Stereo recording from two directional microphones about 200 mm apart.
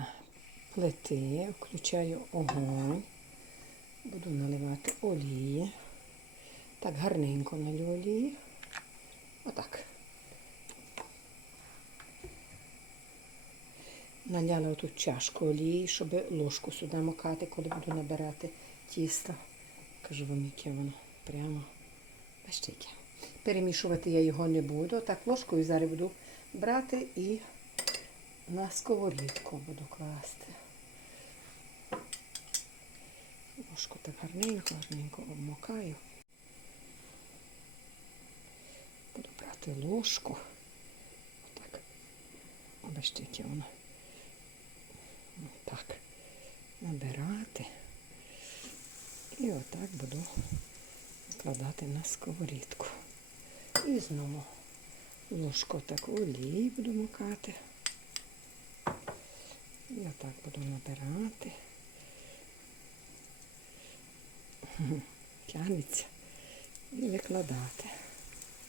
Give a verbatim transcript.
плити, включаю огонь, буду наливати олії. Так, гарненько налью олії. Отак. Наляла отут чашку олії, щоб ложку сюди макати, коли буду набирати тісто. Кажу вам, яке воно прямо бачите яке. Перемішувати я його не буду. Так ложкою зараз буду брати і на сковорідку буду класти. Ложку так гарненько, гарненько обмокаю. Буду брати ложку. Отак. Бачите, яке воно. Отак. Набирати. І отак буду викладати на сковорідку. І знову ложку так олії буду макати. І отак буду набирати. Тягнеться. І викладати.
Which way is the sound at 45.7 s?
40° right (ahead or behind).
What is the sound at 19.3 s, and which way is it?
Speech, 50° right (ahead or behind).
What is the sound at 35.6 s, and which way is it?
Speech, 40° right (ahead or behind).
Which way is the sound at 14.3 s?
45° right (ahead or behind).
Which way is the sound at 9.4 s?
45° right (ahead or behind).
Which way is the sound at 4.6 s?
45° right (ahead or behind).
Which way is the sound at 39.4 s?
45° right (ahead or behind).